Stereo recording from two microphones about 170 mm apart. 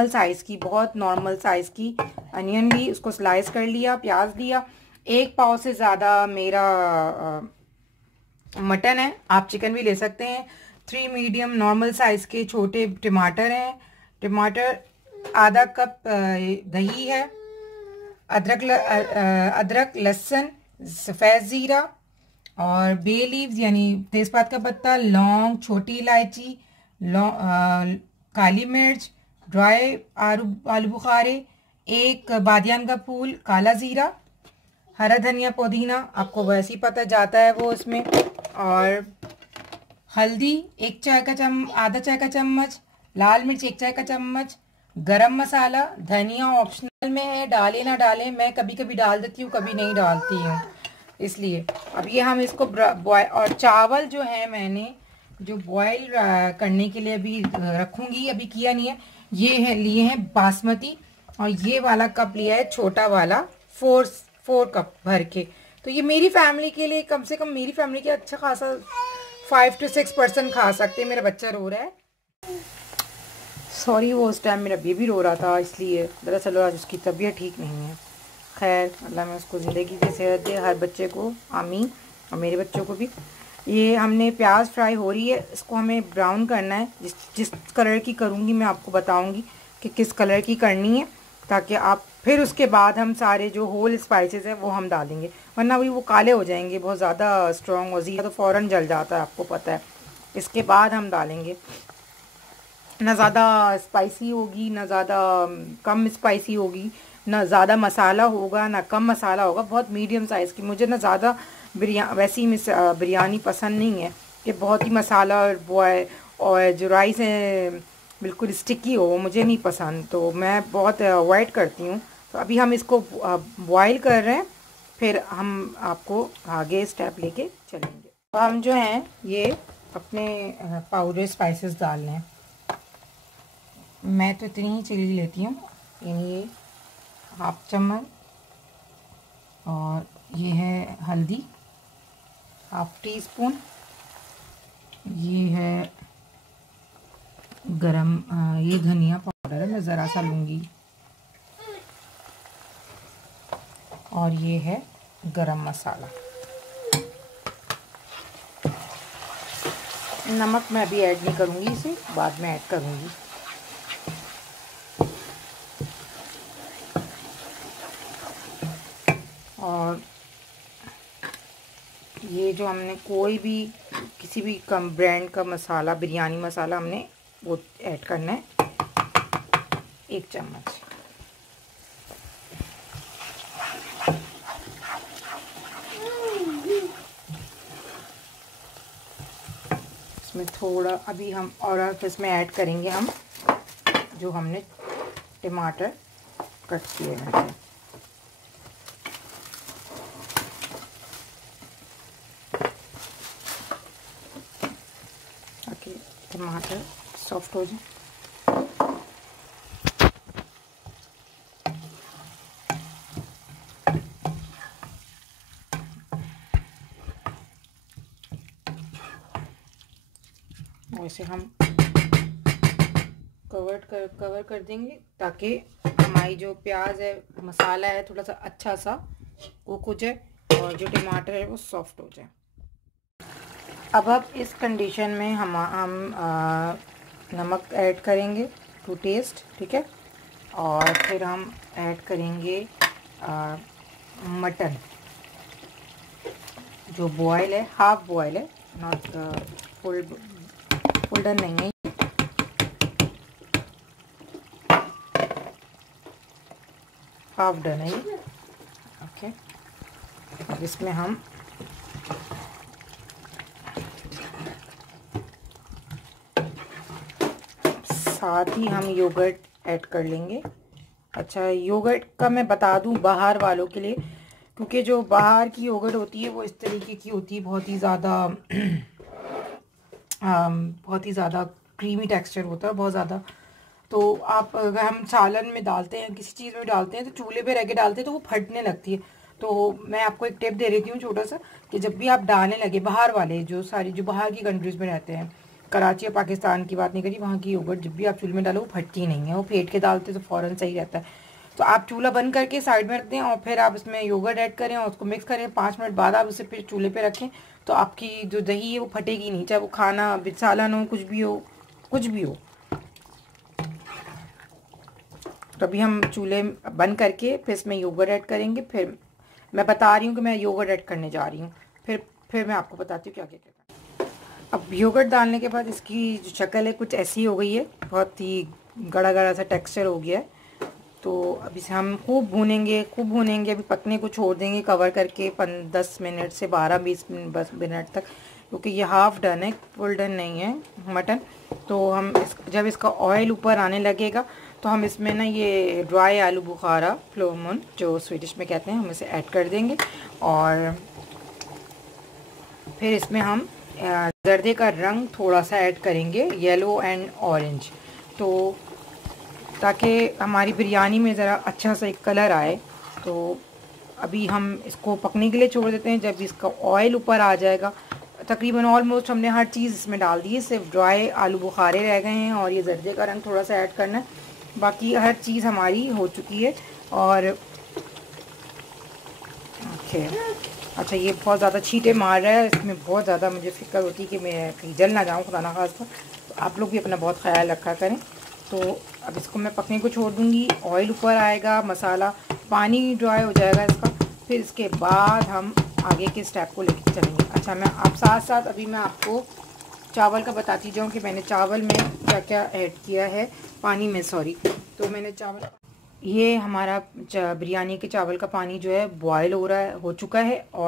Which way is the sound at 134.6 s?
15° left (ahead or behind).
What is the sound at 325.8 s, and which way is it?
Speech, 15° left (ahead or behind).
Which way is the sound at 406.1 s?
5° left (ahead or behind).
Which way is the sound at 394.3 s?
5° left (ahead or behind).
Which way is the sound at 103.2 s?
10° left (ahead or behind).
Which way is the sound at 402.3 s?
25° left (ahead or behind).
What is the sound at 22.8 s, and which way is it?
A woman's voice, 25° left (ahead or behind).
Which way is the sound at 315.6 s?
10° left (ahead or behind).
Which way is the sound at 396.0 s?
5° left (ahead or behind).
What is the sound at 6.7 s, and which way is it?
Speech, 30° left (ahead or behind).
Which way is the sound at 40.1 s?
25° left (ahead or behind).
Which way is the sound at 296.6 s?
5° left (ahead or behind).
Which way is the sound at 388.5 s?
5° left (ahead or behind).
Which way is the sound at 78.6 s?
10° left (ahead or behind).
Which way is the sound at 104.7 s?
5° left (ahead or behind).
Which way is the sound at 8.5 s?
10° left (ahead or behind).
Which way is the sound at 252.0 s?
35° right (ahead or behind).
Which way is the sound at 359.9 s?
Centre (ahead or behind).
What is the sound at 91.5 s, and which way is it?
Speech, 5° left (ahead or behind).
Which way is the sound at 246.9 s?
10° left (ahead or behind).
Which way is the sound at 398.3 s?
20° left (ahead or behind).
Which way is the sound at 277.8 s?
20° left (ahead or behind).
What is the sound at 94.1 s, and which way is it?
A woman's voice, 30° left (ahead or behind).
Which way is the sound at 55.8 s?
30° left (ahead or behind).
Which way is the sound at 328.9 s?
5° left (ahead or behind).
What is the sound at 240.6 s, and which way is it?
A woman's voice, centre (ahead or behind).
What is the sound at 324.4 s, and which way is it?
Speech, 10° left (ahead or behind).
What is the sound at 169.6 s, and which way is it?
Frying, 20° left (ahead or behind).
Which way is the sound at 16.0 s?
15° left (ahead or behind).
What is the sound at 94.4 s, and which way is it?
Speech, 15° left (ahead or behind).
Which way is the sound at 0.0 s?
15° left (ahead or behind).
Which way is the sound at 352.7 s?
5° left (ahead or behind).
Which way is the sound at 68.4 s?
15° left (ahead or behind).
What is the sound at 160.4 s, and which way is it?
A woman's voice, 15° left (ahead or behind).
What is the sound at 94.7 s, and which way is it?
Speech, 5° left (ahead or behind).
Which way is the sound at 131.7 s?
25° left (ahead or behind).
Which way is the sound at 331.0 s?
30° left (ahead or behind).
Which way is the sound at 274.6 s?
10° left (ahead or behind).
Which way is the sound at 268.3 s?
5° left (ahead or behind).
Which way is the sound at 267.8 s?
15° left (ahead or behind).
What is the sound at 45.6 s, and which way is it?
Speech, 25° left (ahead or behind).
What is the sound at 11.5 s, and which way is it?
Speech, 10° left (ahead or behind).